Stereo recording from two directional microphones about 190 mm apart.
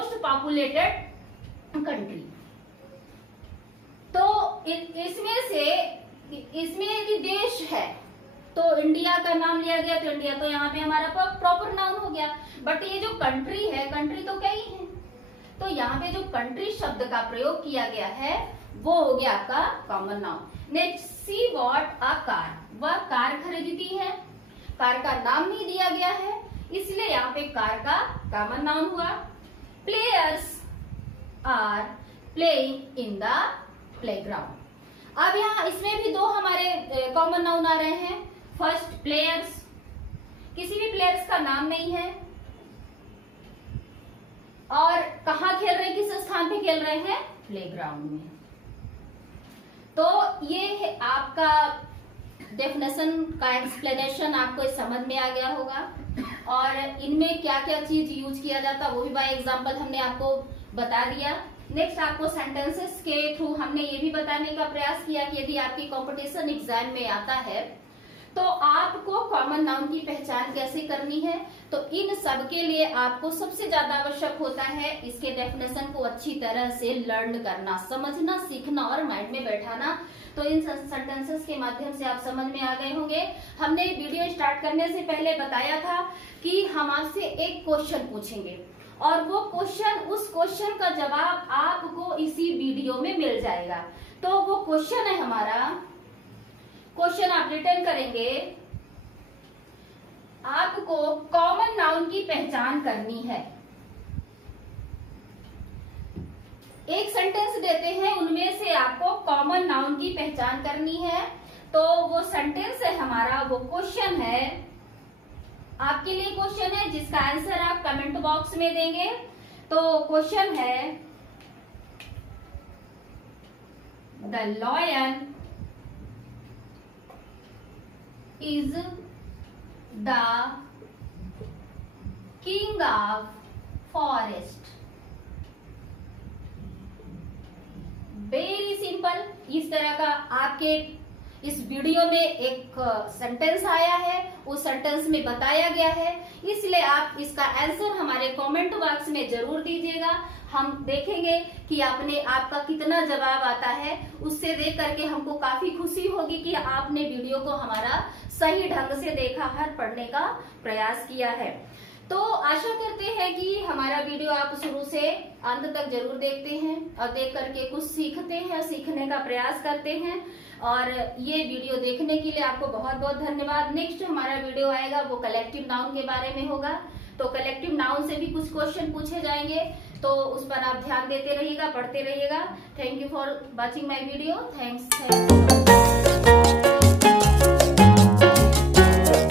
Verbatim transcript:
Most populated country. तो इसमें से इसमें एक देश है तो इंडिया का नाम लिया गया, तो इंडिया तो यहाँ पे हमारा प्रॉपर नाउन हो गया। बट ये जो कंट्री है, कंट्री तो कई है, तो यहाँ पे जो कंट्री शब्द का प्रयोग किया गया है वो हो गया आपका common noun. Next, see what a car, वह कार खरीदती है। कार का नाम नहीं दिया गया है इसलिए यहाँ पे कार का कॉमन नाउन हुआ। Players are playing in the playground. अब यहाँ इसमें भी दो हमारे कॉमन नाउन आ रहे हैं। फर्स्ट, प्लेयर्स, किसी भी प्लेयर्स का नाम नहीं है और कहाँ खेल रहे हैं, किस स्थान पे खेल रहे हैं, प्लेग्राउंड में। तो ये है आपका डेफिनेशन का एक्सप्लेनेशन, आपको समझ में आ गया होगा। और इनमें क्या क्या चीज यूज किया जाता है वो भी बाय एग्जांपल हमने आपको बता दिया। नेक्स्ट, आपको सेंटेंसेस के थ्रू हमने ये भी बताने का प्रयास किया कि यदि आपकी कंपटीशन एग्जाम में आता है तो आपको कॉमन नाउन की पहचान कैसे करनी है। तो इन सब के लिए आपको सबसे ज्यादा आवश्यक होता है इसके डेफिनेशन को अच्छी तरह से लर्न करना, समझना, सीखना और माइंड में बैठाना। तो इन सेंटेंसेस के माध्यम से आप समझ में आ गए होंगे। हमने वीडियो स्टार्ट करने से पहले बताया था कि हम आपसे एक क्वेश्चन पूछेंगे और वो क्वेश्चन, उस क्वेश्चन का जवाब आपको इसी वीडियो में मिल जाएगा। तो वो क्वेश्चन है हमारा, क्वेश्चन आप रिटर्न करेंगे, आपको कॉमन नाउन की पहचान करनी है। एक सेंटेंस देते हैं, उनमें से आपको कॉमन नाउन की पहचान करनी है। तो वो सेंटेंस है हमारा, वो क्वेश्चन है, आपके लिए क्वेश्चन है जिसका आंसर आप कमेंट बॉक्स में देंगे। तो क्वेश्चन है, the lion is the king of forest. Very simple, इस तरह का आपके इस वीडियो में एक सेंटेंस आया है, उस सेंटेंस में बताया गया है, इसलिए आप इसका आंसर हमारे कमेंट बॉक्स में जरूर दीजिएगा। हम देखेंगे कि आपने आपका कितना जवाब आता है, उससे देख करके हमको काफी खुशी होगी कि आपने वीडियो को हमारा सही ढंग से देखा है, पढ़ने का प्रयास किया है। तो आशा करते हैं कि हमारा वीडियो आप शुरू से अंत तक जरूर देखते हैं और देख करके कुछ सीखते हैं, सीखने का प्रयास करते हैं। और ये वीडियो देखने के लिए आपको बहुत बहुत धन्यवाद। नेक्स्ट हमारा वीडियो आएगा वो कलेक्टिव नाउन के बारे में होगा। तो कलेक्टिव नाउन से भी कुछ क्वेश्चन पूछे जाएंगे, तो उस पर आप ध्यान देते रहिएगा, पढ़ते रहिएगा। Thank you for watching my video. Thanks.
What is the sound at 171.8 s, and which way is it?
A woman's voice, 20° right (ahead or behind).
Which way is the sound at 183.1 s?
10° right (ahead or behind).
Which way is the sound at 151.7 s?
15° right (ahead or behind).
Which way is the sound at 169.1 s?
10° right (ahead or behind).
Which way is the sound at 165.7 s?
15° right (ahead or behind).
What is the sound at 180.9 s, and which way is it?
A woman's voice, 15° right (ahead or behind).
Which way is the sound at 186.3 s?
Centre (ahead or behind).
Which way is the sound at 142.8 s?
20° right (ahead or behind).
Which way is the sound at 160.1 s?
10° right (ahead or behind).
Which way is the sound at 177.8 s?
5° right (ahead or behind).